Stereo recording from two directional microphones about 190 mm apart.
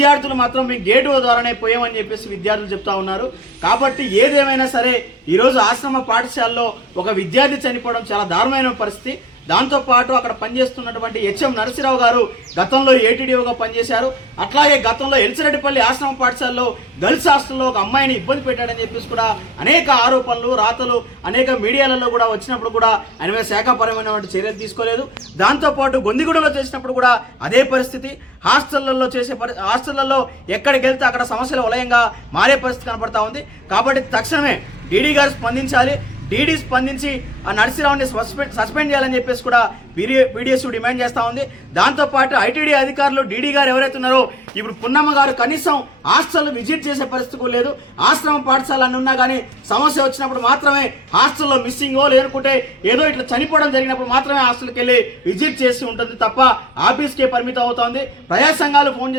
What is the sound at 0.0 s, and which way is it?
A man's voice, 25° left (ahead or behind).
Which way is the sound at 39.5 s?
5° left (ahead or behind).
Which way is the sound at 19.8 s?
25° left (ahead or behind).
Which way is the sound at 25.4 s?
5° left (ahead or behind).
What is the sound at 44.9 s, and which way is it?
Speech, 20° left (ahead or behind).